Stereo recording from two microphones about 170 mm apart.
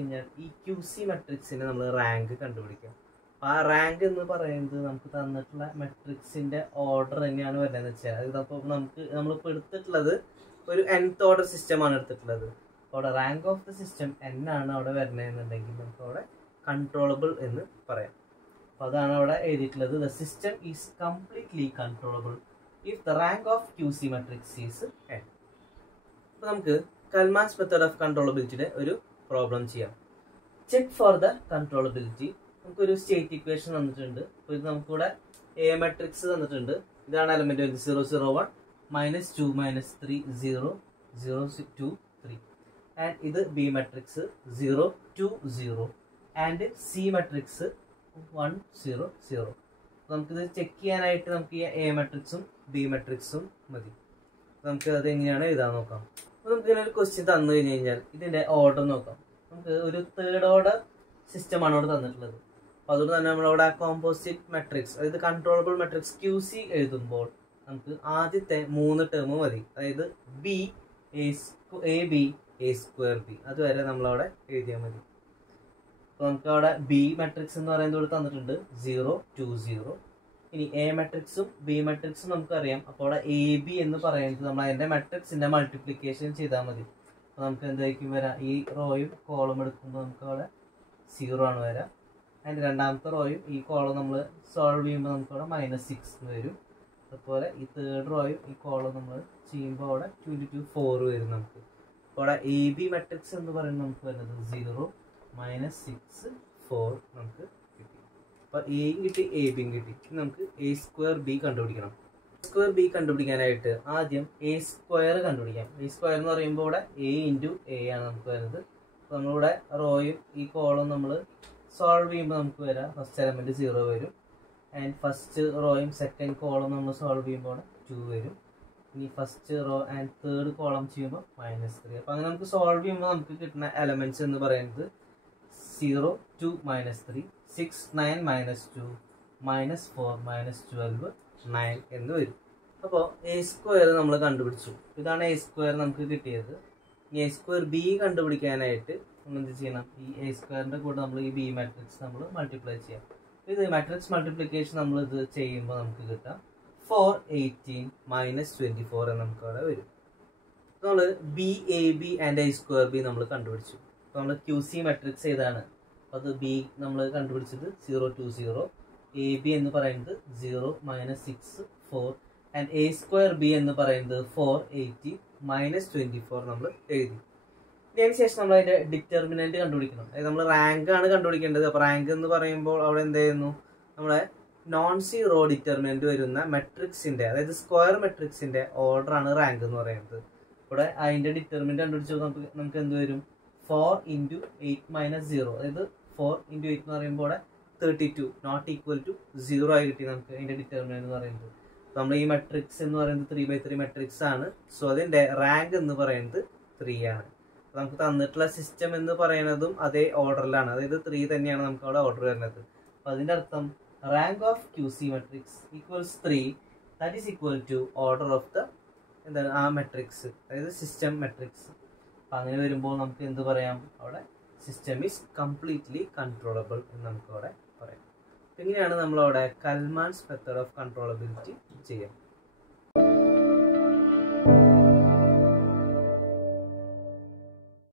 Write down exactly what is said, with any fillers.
ഈ Q C മെട്രിക്സിനെ നമ്മൾ rank കണ്ടുപിടിക്കാം. ആ റാങ്ക് എന്ന് പറയുന്നത് നമുക്ക് തന്നിട്ടുള്ള മെട്രിക്സിന്റെ ഓർഡർ തന്നെയാണ് വരുന്നതെന്ന് വെച്ചാൽ അതിപ്പോൾ നമുക്ക് നമ്മളിപ്പോൾ എടുത്തിട്ടുള്ളത് ഒരു nth ഓർഡർ സിസ്റ്റമാണ് എടുത്തിട്ടുള്ളത്. അവിടെ rank of the system n ആണ് അവിടെ വരുന്നതെന്നുണ്ടെങ്കിൽ നമുക്ക് അവിടെ കൺട്രോളബിൾ എന്ന് പറയാം. അപ്പോൾ അതാണ് അവിടെ എഴുതിയിട്ടുള്ളത്. The system is completely controllable if the rank of Q C matrix is n. അപ്പോൾ നമുക്ക് കൽമാൻസ് മെത്തേഡ് ഓഫ് കൺട്രോളബിലിറ്റിയുടെ ഒരു പ്രോബ്ലം ചെയ്യാം. Check for the controllability. നമുക്കൊരു സ്റ്റേറ്റ് ഇക്വേഷൻ തന്നിട്ടുണ്ട്. അപ്പോൾ ഇത് നമുക്കിവിടെ എ മെട്രിക്സ് തന്നിട്ടുണ്ട്. ഇതാണ് എലമെന്റ് വരുന്നത് zero zero one minus two minus three zero zero to three. And ഇത് B matrix zero to zero and C matrix one zero zero. നമുക്കിത് ചെക്ക് ചെയ്യാനായിട്ട് നമുക്ക് ഈ എ മെട്രിക്സും ബി മെട്രിക്സും മതി. നമുക്ക് അത് എങ്ങനെയാണ് എഴുതാൻ നോക്കാം. അപ്പോൾ നമുക്ക് ഇങ്ങനെ ഒരു ക്വസ്റ്റ്യൻ തന്നു കഴിഞ്ഞ് കഴിഞ്ഞാൽ ഇതിൻ്റെ ഓർഡർ നോക്കാം. നമുക്ക് ഒരു തേർഡ് ഓർഡർ സിസ്റ്റമാണ് അവിടെ തന്നിട്ടുള്ളത്. അപ്പോൾ അതുകൊണ്ട് തന്നെ നമ്മളവിടെ കോമ്പോസിറ്റ് മെട്രിക്സ് അതായത് കൺട്രോളബിൾ മെട്രിക്സ് ക്യൂ സി എഴുതുമ്പോൾ നമുക്ക് ആദ്യത്തെ മൂന്ന് ടേം മതി. അതായത് B A B A square B അതുവരെ നമ്മളവിടെ എഴുതിയാൽ മതി. അപ്പോൾ നമുക്ക് അവിടെ ബി മെട്രിക്സ് എന്ന് പറയുന്നത് ഇവിടെ തന്നിട്ടുണ്ട് സീറോ ടു സീറോ. ഇനി എ മെട്രിക്സും ബി മെട്രിക്സും നമുക്കറിയാം. അപ്പോൾ അവിടെ എ ബി എന്ന് പറയുന്നത് നമ്മൾ അതിൻ്റെ മെട്രിക്സിൻ്റെ മൾട്ടിപ്ലിക്കേഷൻ ചെയ്താൽ മതി. അപ്പോൾ നമുക്ക് എന്തായിരിക്കും വരാം, ഈ റോയും കോളം എടുക്കുമ്പോൾ നമുക്ക് അവിടെ സീറോ ആണ് വരാം. അതിൻ്റെ രണ്ടാമത്തെ റോയും ഈ കോളം നമ്മൾ സോൾവ് ചെയ്യുമ്പോൾ നമുക്ക് അവിടെ മൈനസ് സിക്സ് എന്ന് വരും. അതുപോലെ ഈ തേർഡ് റോയും ഈ കോളം നമ്മൾ ചെയ്യുമ്പോൾ അവിടെ ട്വൻറ്റി ടു ഫോർ വരും നമുക്ക്. അപ്പോൾ അവിടെ എ ബി മെട്രിക്സ് എന്ന് പറയുന്നത് നമുക്ക് വരുന്നത് സീറോ മൈനസ് സിക്സ് ഫോർ നമുക്ക് കിട്ടി. അപ്പോൾ എയും കിട്ടി എ ബിയും കിട്ടി. നമുക്ക് എ സ്ക്വയർ ബി കണ്ടുപിടിക്കണം. സ്ക്വയർ ബി കണ്ടുപിടിക്കാനായിട്ട് ആദ്യം എ സ്ക്വയർ കണ്ടുപിടിക്കാം. എ സ്ക്വയർ എന്ന് പറയുമ്പോൾ ഇവിടെ എ ഇൻറ്റു എ ആണ് നമുക്ക് വരുന്നത്. അപ്പോൾ നമ്മളിവിടെ റോയും ഈ കോളം നമ്മൾ സോൾവ് ചെയ്യുമ്പോൾ നമുക്ക് വരാം ഫസ്റ്റ് എലമെൻറ്റ് സീറോ വരും. ആൻഡ് ഫസ്റ്റ് റോയും സെക്കൻഡ് കോളം നമ്മൾ സോൾവ് ചെയ്യുമ്പോൾ ടു വരും. ഇനി first row and third column ചെയ്യുമ്പോൾ മൈനസ് ത്രീ. അപ്പോൾ അങ്ങനെ നമുക്ക് സോൾവ് ചെയ്യുമ്പോൾ നമുക്ക് കിട്ടുന്ന എലമെൻറ്റ്സ് എന്ന് പറയുന്നത് zero to minus three six nine minus two minus four minus twelve nine എന്ന് വരും. അപ്പോൾ എ സ്ക്വയർ നമ്മൾ കണ്ടുപിടിച്ചു. ഇതാണ് എ സ്ക്വയർ നമുക്ക് കിട്ടിയത്. എ സ്ക്വയർ ബി കണ്ടുപിടിക്കാനായിട്ട് നമ്മൾ എന്ത് ചെയ്യണം, ഈ എ സ്ക്വയറിൻ്റെ കൂടെ നമ്മൾ ഈ ബി മാട്രിക്സ് നമ്മൾ മൾട്ടിപ്ലൈ ചെയ്യാം. ഇത് മാട്രിക്സ് മൾട്ടിപ്ലിക്കേഷൻ നമ്മൾ ഇത് ചെയ്യുമ്പോൾ നമുക്ക് കിട്ടാം four eighteen minus twenty four എന്ന് നമുക്ക് അവിടെ വരും. നമ്മൾ B A B and A square B നമ്മൾ കണ്ടുപിടിച്ചു. അപ്പോൾ നമ്മൾ ക്യൂ സി മാട്രിക്സ് ഏതാണ്, അപ്പോൾ അത് ബി നമ്മൾ കണ്ടുപിടിച്ചത് zero to zero, A B എന്ന് പറയുന്നത് zero minus six four and A square B എന്ന് പറയുന്നത് four eighty minus twenty four നമ്മൾ എഴുതി. ഇതിന് ശേഷം നമ്മൾ അതിൻ്റെ ഡിറ്റർമിനൻറ്റ് കണ്ടുപിടിക്കണം. അതായത് നമ്മൾ റാങ്ക് ആണ് കണ്ടുപിടിക്കേണ്ടത്. അപ്പോൾ റാങ്ക് എന്ന് പറയുമ്പോൾ അവിടെ എന്ത് ചെയ്യുന്നു, നമ്മളെ നോൺ സീറോ ഡിറ്റർമിനൻറ്റ് വരുന്ന മെട്രിക്സിൻ്റെ അതായത് സ്ക്വയർ മെട്രിക്സിൻ്റെ ഓർഡറാണ് റാങ്ക് എന്ന് പറയുന്നത്. ഇവിടെ അതിൻ്റെ ഡിറ്റർമിനൻറ്റ് കണ്ടുപിടിച്ചപ്പോൾ നമുക്ക് നമുക്ക് എന്ത് വരും, four into eight minus zero, അതായത് ഫോർ ഇൻറ്റു എയ്റ്റ് എന്ന് പറയുമ്പോൾ ഇവിടെ thirty two not equal to zero ആയി കിട്ടി നമുക്ക് അതിൻ്റെ ഡിറ്റർമിനൻറ്റ് എന്ന് പറയുന്നത്. നമ്മൾ ഈ മെട്രിക്സ് എന്ന് പറയുന്നത് ത്രീ ബൈ ത്രീ മെട്രിക്സ് ആണ്. സോ അതിൻ്റെ റാങ്ക് എന്ന് പറയുന്നത് ത്രീ ആണ്. നമുക്ക് തന്നിട്ടുള്ള സിസ്റ്റം എന്ന് പറയുന്നതും അതേ ഓർഡറിലാണ്, അതായത് ത്രീ തന്നെയാണ് നമുക്ക് അവിടെ ഓർഡർ വരുന്നത്. അപ്പോൾ അതിൻ്റെ അർത്ഥം rank of Q C matrix equals three, that is equal to order of the എന്താണ് ആ മെട്രിക്സ്, അതായത് സിസ്റ്റം മെട്രിക്സ്. അപ്പം അങ്ങനെ വരുമ്പോൾ നമുക്ക് എന്ത് പറയാം, അവിടെ സിസ്റ്റം ഈസ് കംപ്ലീറ്റ്ലി കൺട്രോളബിൾ എന്ന് നമുക്ക് അവിടെ പറയാം. ഇങ്ങനെയാണ് നമ്മളവിടെ കൽമാൻസ് മെത്തേഡ് ഓഫ് കൺട്രോളബിലിറ്റി ചെയ്യാം.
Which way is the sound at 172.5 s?
15° right (ahead or behind).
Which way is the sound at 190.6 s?
10° right (ahead or behind).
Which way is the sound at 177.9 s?
15° right (ahead or behind).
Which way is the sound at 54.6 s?
15° right (ahead or behind).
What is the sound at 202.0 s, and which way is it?
Speech, 10° right (ahead or behind).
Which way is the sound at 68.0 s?
15° right (ahead or behind).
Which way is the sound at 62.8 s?
10° right (ahead or behind).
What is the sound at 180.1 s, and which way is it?
Speech, 10° right (ahead or behind).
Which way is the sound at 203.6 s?
20° right (ahead or behind).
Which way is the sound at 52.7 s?
20° right (ahead or behind).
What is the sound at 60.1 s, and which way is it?
A man's voice, 10° right (ahead or behind).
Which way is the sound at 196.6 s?
15° right (ahead or behind).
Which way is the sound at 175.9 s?
20° right (ahead or behind).